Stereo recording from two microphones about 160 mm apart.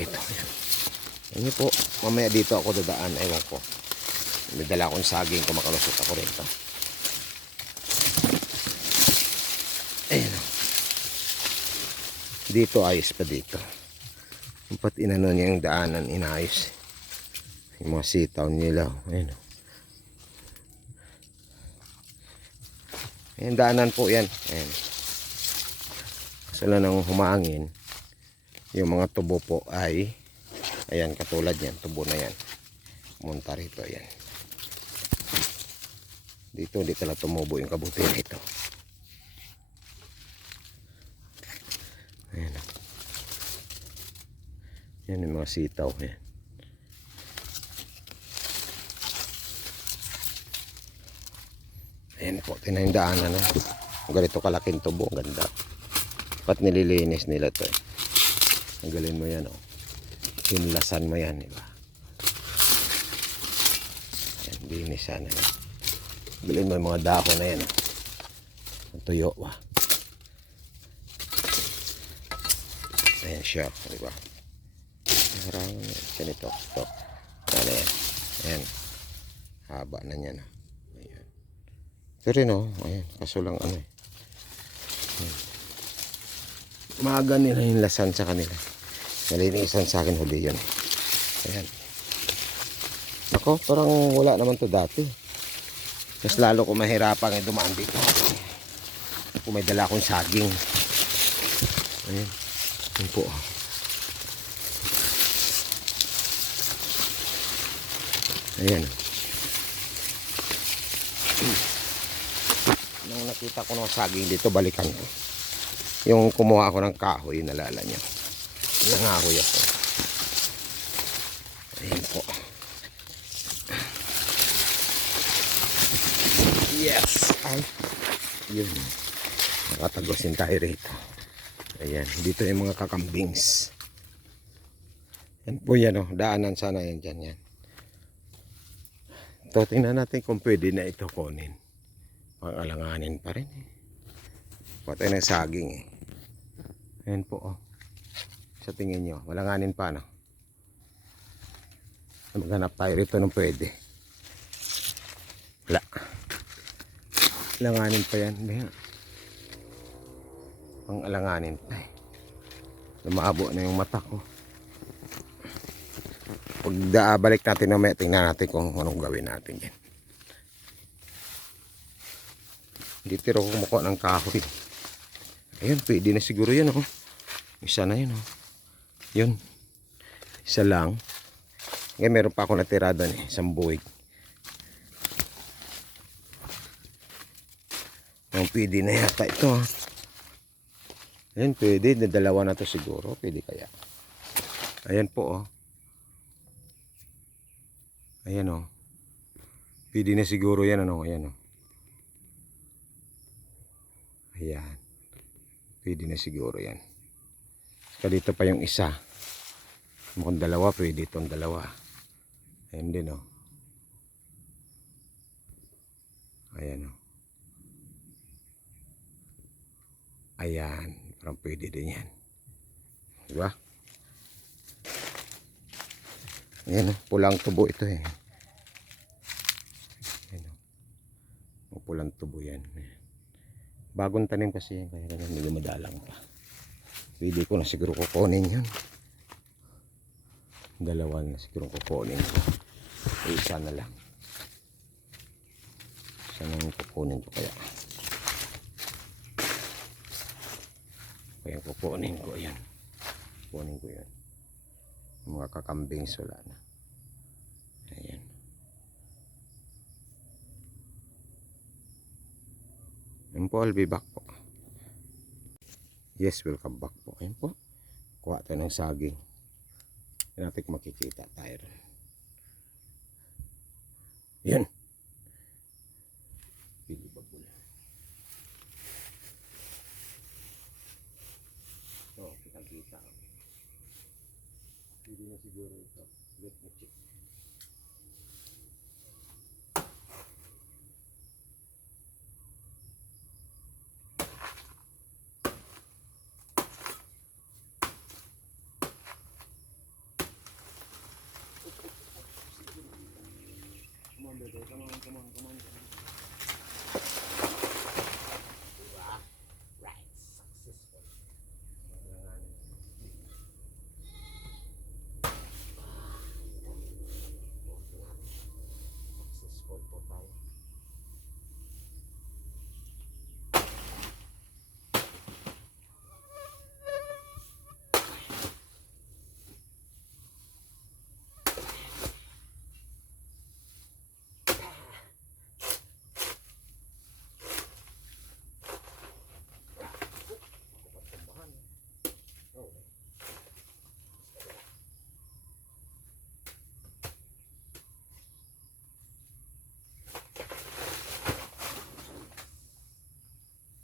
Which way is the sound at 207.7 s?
Centre (ahead or behind).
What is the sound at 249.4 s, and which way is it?
Breaking, 5° right (ahead or behind).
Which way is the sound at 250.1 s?
20° right (ahead or behind).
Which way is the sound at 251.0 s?
15° right (ahead or behind).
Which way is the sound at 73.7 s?
Centre (ahead or behind).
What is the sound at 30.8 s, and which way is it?
Speech, centre (ahead or behind).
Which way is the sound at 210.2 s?
5° right (ahead or behind).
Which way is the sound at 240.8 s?
30° right (ahead or behind).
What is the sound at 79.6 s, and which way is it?
Speech, 5° left (ahead or behind).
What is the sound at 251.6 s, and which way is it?
Speech, 20° right (ahead or behind).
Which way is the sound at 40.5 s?
5° right (ahead or behind).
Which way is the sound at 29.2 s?
Centre (ahead or behind).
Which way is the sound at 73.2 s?
5° right (ahead or behind).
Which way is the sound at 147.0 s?
10° right (ahead or behind).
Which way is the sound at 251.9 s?
5° right (ahead or behind).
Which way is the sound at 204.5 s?
Centre (ahead or behind).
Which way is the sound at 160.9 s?
5° right (ahead or behind).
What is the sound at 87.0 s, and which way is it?
Speech, 10° right (ahead or behind).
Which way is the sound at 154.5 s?
40° right (ahead or behind).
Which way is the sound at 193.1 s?
25° right (ahead or behind).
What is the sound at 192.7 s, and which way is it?
Speech, 10° right (ahead or behind).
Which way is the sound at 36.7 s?
10° right (ahead or behind).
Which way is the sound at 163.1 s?
15° right (ahead or behind).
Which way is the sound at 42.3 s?
5° right (ahead or behind).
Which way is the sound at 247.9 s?
10° right (ahead or behind).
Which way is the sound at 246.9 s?
25° right (ahead or behind).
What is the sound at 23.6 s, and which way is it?
Speech, centre (ahead or behind).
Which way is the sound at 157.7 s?
40° right (ahead or behind).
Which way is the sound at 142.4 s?
10° left (ahead or behind).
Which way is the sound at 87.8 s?
10° right (ahead or behind).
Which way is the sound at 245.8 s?
10° right (ahead or behind).